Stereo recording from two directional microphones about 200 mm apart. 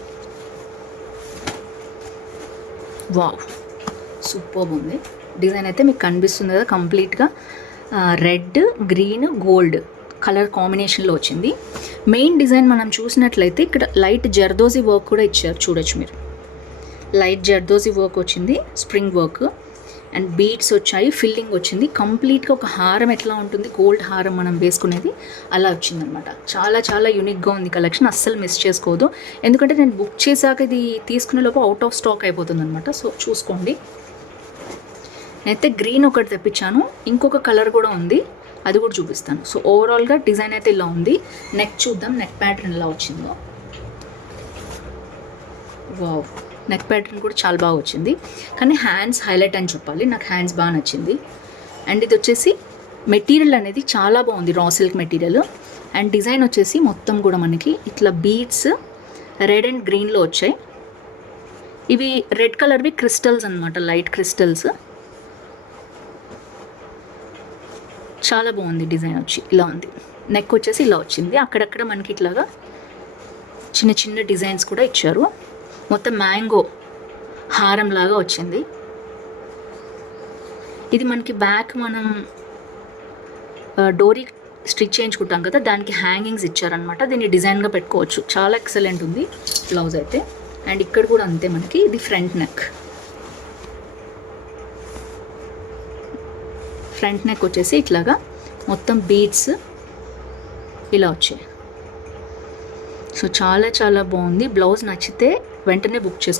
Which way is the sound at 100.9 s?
60° left (ahead or behind).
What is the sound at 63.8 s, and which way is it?
A woman's voice, 60° left (ahead or behind).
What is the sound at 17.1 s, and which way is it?
Speech, 50° left (ahead or behind).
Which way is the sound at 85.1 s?
60° left (ahead or behind).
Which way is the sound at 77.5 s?
60° left (ahead or behind).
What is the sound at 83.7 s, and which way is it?
A woman's voice, 60° left (ahead or behind).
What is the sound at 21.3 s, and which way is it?
A woman's voice, 50° left (ahead or behind).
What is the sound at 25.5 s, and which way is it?
A woman's voice, 40° left (ahead or behind).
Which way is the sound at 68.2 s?
60° left (ahead or behind).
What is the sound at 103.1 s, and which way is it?
Speech, 55° left (ahead or behind).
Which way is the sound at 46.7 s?
55° left (ahead or behind).